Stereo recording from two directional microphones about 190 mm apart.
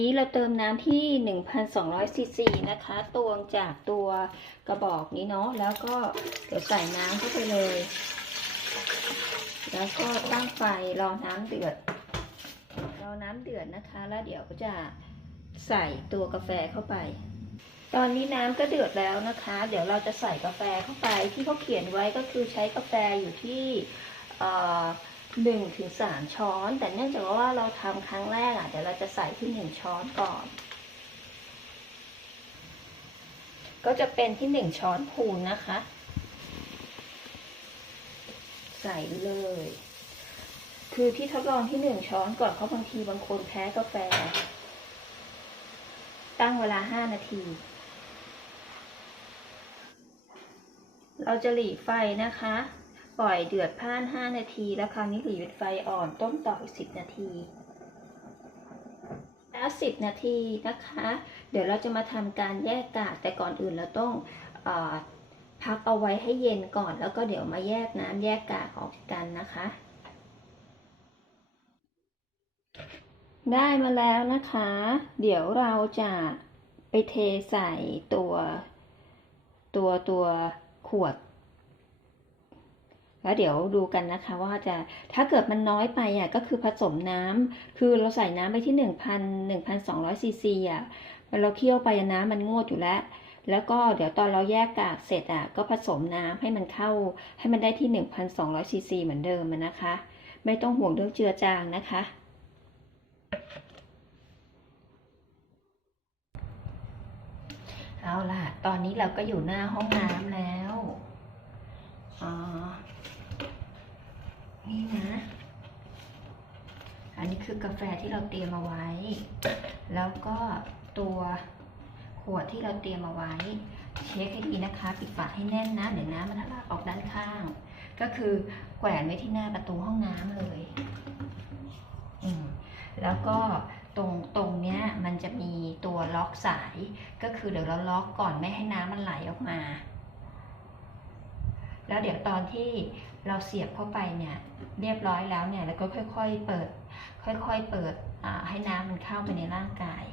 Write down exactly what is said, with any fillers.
นี้เราเติมน้ำที่ หนึ่งพันสองร้อย ซีซี นะคะตวงจากตัวกระบอกนี้เนาะแล้วก็เดี๋ยวใส่น้ำเข้าไปเลยแล้วก็ตั้งไฟรอน้ำเดือดรอน้ำเดือดนะคะแล้วเดี๋ยวก็จะใส่ตัวกาแฟเข้าไปตอนนี้น้ำก็เดือดแล้วนะคะเดี๋ยวเราจะใส่กาแฟเข้าไปที่เขาเขียนไว้ก็คือใช้กาแฟอยู่ที่หนึ่งถึงสามช้อนแต่เนื่องจากว่าเราทำครั้งแรกอ่ะเดี๋ยวเราจะใส่ที่หนึ่งช้อนก่อนก็จะเป็นที่หนึ่งช้อนพูนนะคะใส่เลยคือที่ทดลองที่หนึ่งช้อนก่อนเพราะบางทีบางคนแพ้กาแฟตั้งเวลาห้านาทีเราจะหลีไฟนะคะปล่อยเดือดพ่านห้านาทีแล้วคราวนี้หลีไฟอ่อนต้มต่ออีกสิบนาทีแล้วสิบนาทีนะคะเดี๋ยวเราจะมาทำการแยกกากแต่ก่อนอื่นเราต้องเอ่อพักเอาไว้ให้เย็นก่อนแล้วก็เดี๋ยวมาแยกน้ำแยกกากออกกันนะคะได้มาแล้วนะคะเดี๋ยวเราจะไปเทใส่ตัวตัวตัวขวดแล้วเดี๋ยวดูกันนะคะว่าจะถ้าเกิดมันน้อยไปอ่ะก็คือผสมน้ำคือเราใส่น้ำไปที่หนึ่งพันหนึ่งพันสองร้อยซีซีอ่ะเราเคี่ยวไปน้ำมันงวดอยู่แล้วแล้วก็เดี๋ยวตอนเราแยกกากเสร็จอ่ะก็ผสมน้ำให้มันเข้าให้มันได้ที่หนึ่งพันสองร้อยซีซีเหมือนเดิมนะคะไม่ต้องห่วงเรื่องเจือจางนะคะเอาล่ะตอนนี้เราก็อยู่หน้าห้องน้ำแล้วอ๋อนี่นะอันนี้คือกาแฟที่เราเตรียมเอาไว้แล้วก็ตัวขวดที่เราเตรียมเอาไว้เช็คให้ดีนะคะปิดฝาให้แน่นนะเดี๋ยวน้ำมันทะลักออกด้านข้างก็คือแขวนไว้ที่หน้าประตูห้องน้ำเลยอืมแล้วก็ตรงตรงเนี้ยมันจะมีตัวล็อกสายก็คือเดี๋ยวเราล็อกก่อนไม่ให้น้ำมันไหลออกมาแล้วเดี๋ยวตอนที่เราเสียบเข้าไปเนี่ยเรียบร้อยแล้วเนี่ยแล้วก็ค่อยๆเปิดค่อยๆเปิดอ่าให้น้ำมันเข้าไปในร่างกาย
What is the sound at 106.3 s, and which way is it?
Music, centre (ahead or behind).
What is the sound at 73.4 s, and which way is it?
A woman's voice, 25° left (ahead or behind).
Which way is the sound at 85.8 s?
25° left (ahead or behind).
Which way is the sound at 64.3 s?
15° left (ahead or behind).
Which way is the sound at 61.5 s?
20° left (ahead or behind).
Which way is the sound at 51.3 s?
Centre (ahead or behind).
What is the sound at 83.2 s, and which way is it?
A woman's voice, 25° left (ahead or behind).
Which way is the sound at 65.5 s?
15° left (ahead or behind).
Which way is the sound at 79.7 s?
25° left (ahead or behind).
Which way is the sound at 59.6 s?
15° left (ahead or behind).